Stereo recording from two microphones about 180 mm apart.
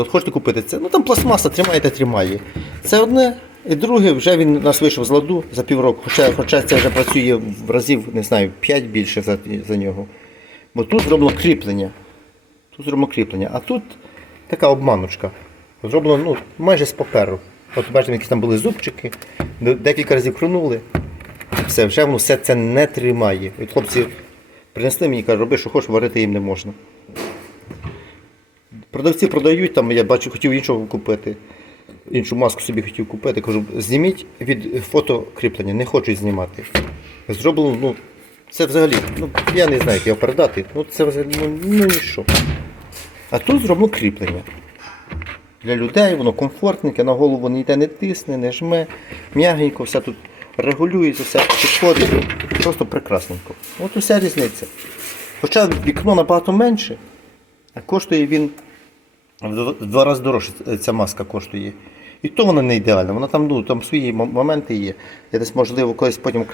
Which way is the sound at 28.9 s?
25° left (ahead or behind).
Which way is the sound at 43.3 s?
20° left (ahead or behind).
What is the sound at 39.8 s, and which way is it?
Speech, 10° left (ahead or behind).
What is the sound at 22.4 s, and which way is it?
Speech, 15° left (ahead or behind).